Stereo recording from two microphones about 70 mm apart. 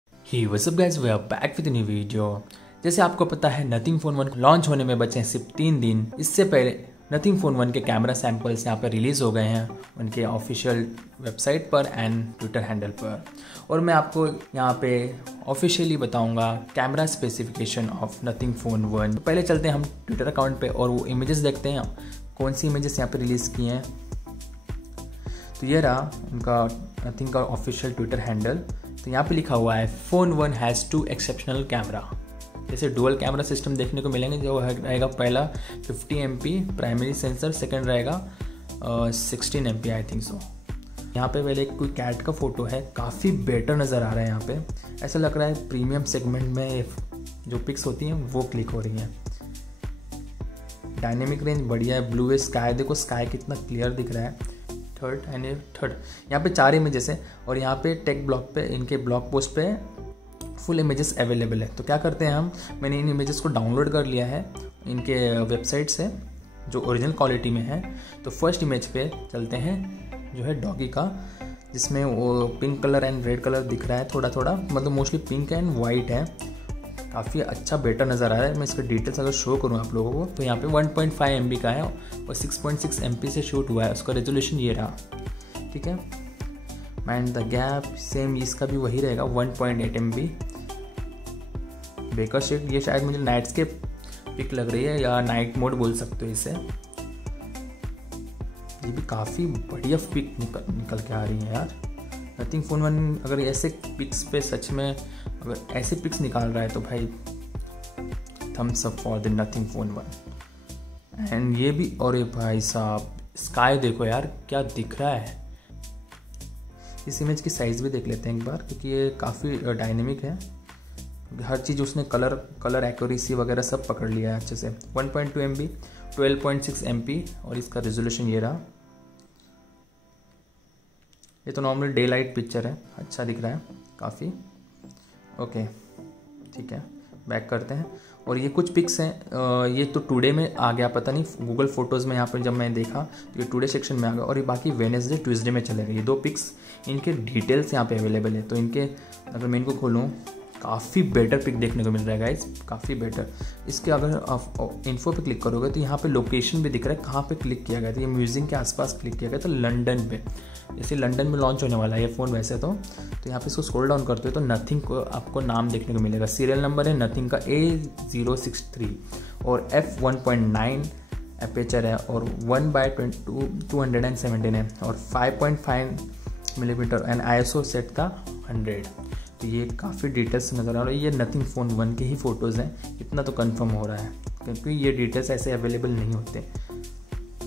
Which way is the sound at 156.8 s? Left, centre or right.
Left.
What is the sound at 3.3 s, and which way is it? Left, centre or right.
Speech, left.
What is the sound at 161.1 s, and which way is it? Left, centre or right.
Speech, left.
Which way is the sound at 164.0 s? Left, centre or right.
Left.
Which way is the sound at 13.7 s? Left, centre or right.
Right.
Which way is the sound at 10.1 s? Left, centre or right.
Left.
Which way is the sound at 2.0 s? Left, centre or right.
Centre.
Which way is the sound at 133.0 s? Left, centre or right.
Left.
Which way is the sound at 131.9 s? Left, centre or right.
Left.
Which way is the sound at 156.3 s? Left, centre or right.
Left.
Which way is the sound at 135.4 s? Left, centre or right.
Left.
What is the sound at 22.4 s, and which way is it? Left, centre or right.
Speech, left.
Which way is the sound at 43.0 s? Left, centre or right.
Left.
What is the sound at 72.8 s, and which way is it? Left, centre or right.
Speech, left.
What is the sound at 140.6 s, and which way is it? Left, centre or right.
Speech, left.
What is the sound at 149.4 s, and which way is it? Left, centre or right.
Speech, left.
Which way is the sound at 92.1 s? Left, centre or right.
Left.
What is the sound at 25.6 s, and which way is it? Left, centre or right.
Speech, left.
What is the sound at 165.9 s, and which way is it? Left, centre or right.
Speech, left.